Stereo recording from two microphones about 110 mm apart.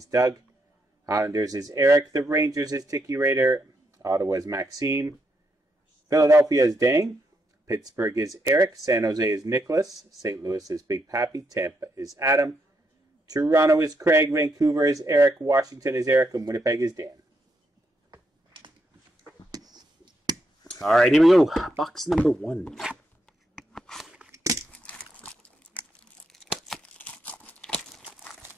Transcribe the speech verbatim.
Doug. Islanders is Eric. The Rangers is Tiki Raider. Ottawa is Maxime. Philadelphia is Dang. Pittsburgh is Eric. San Jose is Nicholas. Saint Louis is Big Pappy. Tampa is Adam. Toronto is Craig. Vancouver is Eric. Washington is Eric. And Winnipeg is Dan. All right, here we go. Box number one.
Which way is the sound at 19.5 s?
35° right (ahead or behind).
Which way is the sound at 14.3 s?
30° right (ahead or behind).